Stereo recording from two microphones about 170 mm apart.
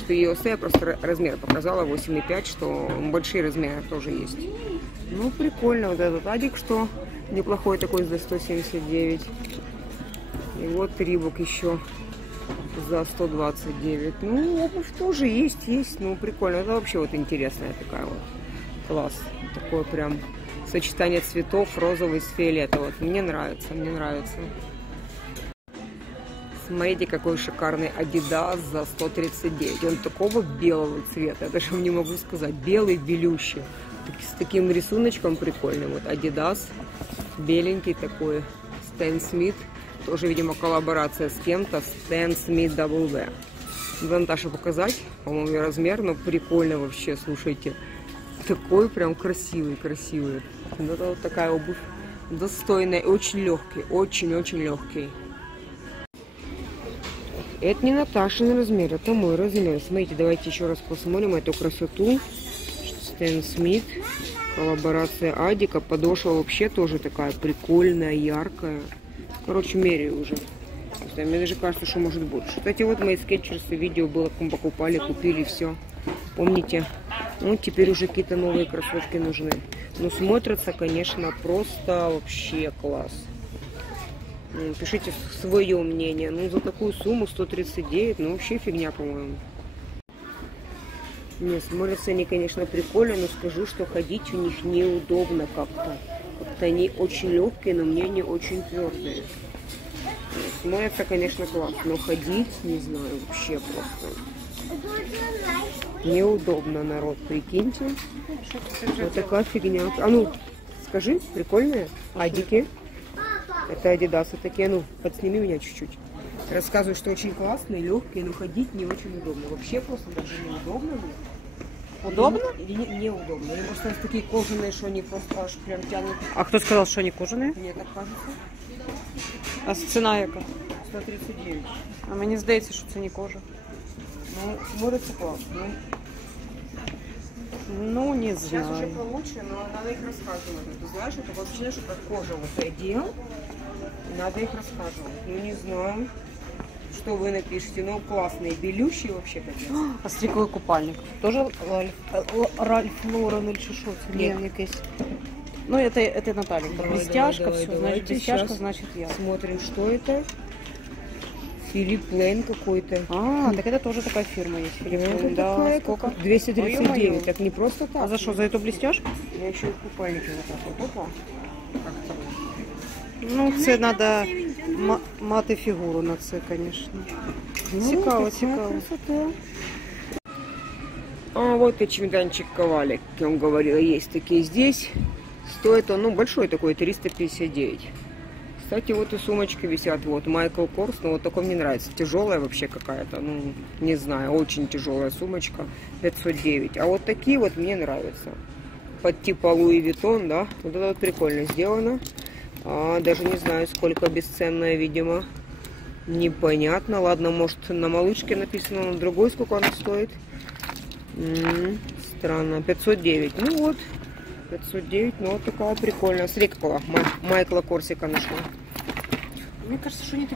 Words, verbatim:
ю эс эй я просто размер показала восемь и пять, что большие размеры тоже есть. Ну, прикольно вот этот адик, что неплохой такой за сто семьдесят девять. И вот Рибок еще за сто двадцать девять. Ну, обувь тоже есть, есть. Ну, прикольно. Это вообще вот интересная такая вот. Класс. Такое прям сочетание цветов розовый с фиолетовым. Вот. Мне нравится, мне нравится. Смотрите, какой шикарный Adidas за сто тридцать девять. Он такого белого цвета. Я даже не могу сказать. Белый, белющий. С таким рисуночком прикольным. Вот Adidas. Беленький такой. Stan Smith. Тоже, видимо, коллаборация с кем-то. Stan Smith дабл ю. Надо Наташе показать. По-моему, размер, но прикольно вообще, слушайте. Такой прям красивый, красивый. Это вот такая обувь достойная. Очень легкий, очень-очень легкий. Это не Наташин размер, это мой размер. Смотрите, давайте еще раз посмотрим эту красоту. Stan Smith. Коллаборация Адика. Подошва вообще тоже такая прикольная, яркая. Короче, меряю уже. Мне даже кажется, что может больше. Кстати, вот мои скетчерсы, видео было, покупали, купили, все. Помните? Ну, теперь уже какие-то новые кроссовки нужны. Ну, смотрятся, конечно, просто вообще класс. Ну, пишите свое мнение. Ну, за такую сумму сто тридцать девять, ну, вообще фигня, по-моему. Не, смотрятся они, конечно, прикольно, но скажу, что ходить у них неудобно как-то. Как-то они очень легкие, но мне не очень твердые. Смотрятся, конечно, классно, но ходить, не знаю, вообще просто неудобно, народ, прикиньте. Вот такая фигня. А ну, скажи, прикольные адики. Это Адидасы такие, ну, подсними меня чуть-чуть. Рассказываю, что очень классные, легкие, но ходить не очень удобно. Вообще просто даже неудобно. Удобно? Или не, неудобно. Или просто такие кожаные, что они просто аж прям тянут. А кто сказал, что они кожаные? Мне так кажется. А цена яка? сто тридцать девять. А мені здається, що це не кожа. Ну, смотрится классно. Ну, ну не знаю. Сейчас уже получше, но надо их рассказывать. Ты знаешь, это вообще что как кожа вот одел. Надо их рассказывать. Ну, не знаю, что вы напишите. Ну, классные, белющие вообще какие. А стриковый купальник? Тоже Ральф Лорен или что? Нет, якийсь. Ну, это, это Наталья. Давай, блестяшка, давай, все, давай, значит, блестяшка, значит я. Смотрим, что это. Филипп Лейн какой-то. А, так это тоже такая фирма есть. Филипп Лейн, да. Такая, сколько? двести тридцать девять. Так не просто так. А за что? За эту блестяшку? Я еще и в купальнике вот так вот. Ну, це надо мати фігуру на це, звісно. Цікаво, цікаво. А вот и чемоданчик Ковалик, как он говорил, есть такие здесь. Стоит он, ну, большой такой, триста пятьдесят девять. Кстати, вот и сумочки висят, вот, Майкл Корс, но вот такой мне нравится. Тяжелая вообще какая-то, ну, не знаю, очень тяжелая сумочка, пятьсот девять. А вот такие вот мне нравятся. Под типа Луи Виттон, да, вот это вот прикольно сделано. А, даже не знаю, сколько, бесценная, видимо. Непонятно. Ладно, может, на малышке написано, на другой сколько она стоит. М-м, странно. пятьсот девять. Ну вот. пятьсот девять. Ну вот такая прикольная. Смотри, какого Майкла Корсика нашла. Мне кажется, что не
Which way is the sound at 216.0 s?
20° left (ahead or behind).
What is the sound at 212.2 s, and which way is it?
Speech, 10° left (ahead or behind).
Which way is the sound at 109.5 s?
10° left (ahead or behind).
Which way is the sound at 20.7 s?
5° left (ahead or behind).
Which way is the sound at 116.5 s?
80° left.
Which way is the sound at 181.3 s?
5° left (ahead or behind).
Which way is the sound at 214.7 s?
10° left (ahead or behind).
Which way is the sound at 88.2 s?
5° left (ahead or behind).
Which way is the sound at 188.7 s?
5° left (ahead or behind).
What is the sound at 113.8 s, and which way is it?
Speech, 10° left (ahead or behind).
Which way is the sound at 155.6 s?
5° left (ahead or behind).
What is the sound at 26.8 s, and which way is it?
Speech, 5° left (ahead or behind).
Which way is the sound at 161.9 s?
65° left (ahead or behind).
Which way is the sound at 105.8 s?
10° left (ahead or behind).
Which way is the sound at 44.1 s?
5° left (ahead or behind).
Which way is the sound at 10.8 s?
15° left (ahead or behind).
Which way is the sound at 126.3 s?
10° left (ahead or behind).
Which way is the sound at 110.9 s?
15° left (ahead or behind).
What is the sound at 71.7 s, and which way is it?
Speech, 20° left (ahead or behind).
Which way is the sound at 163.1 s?
Centre (ahead or behind).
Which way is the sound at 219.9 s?
90° left.